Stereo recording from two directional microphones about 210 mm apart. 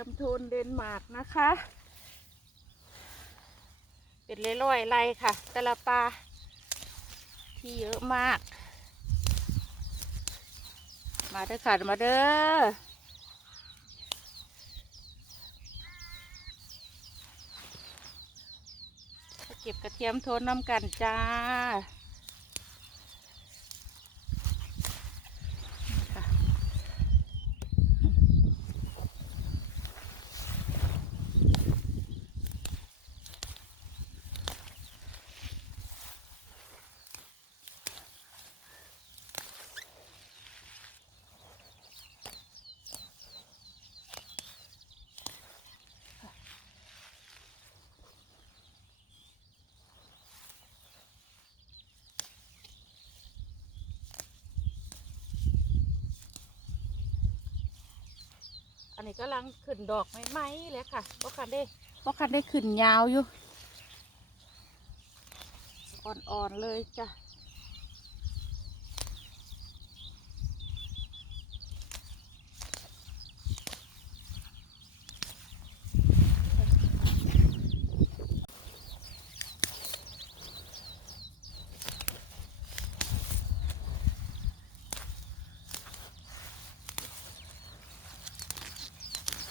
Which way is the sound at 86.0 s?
15° left (ahead or behind).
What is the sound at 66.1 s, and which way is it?
Speech, 15° left (ahead or behind).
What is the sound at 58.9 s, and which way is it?
Speech, 5° left (ahead or behind).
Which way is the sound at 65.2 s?
5° left (ahead or behind).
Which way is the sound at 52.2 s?
5° left (ahead or behind).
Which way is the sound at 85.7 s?
5° left (ahead or behind).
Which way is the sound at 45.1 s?
10° left (ahead or behind).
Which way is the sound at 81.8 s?
5° left (ahead or behind).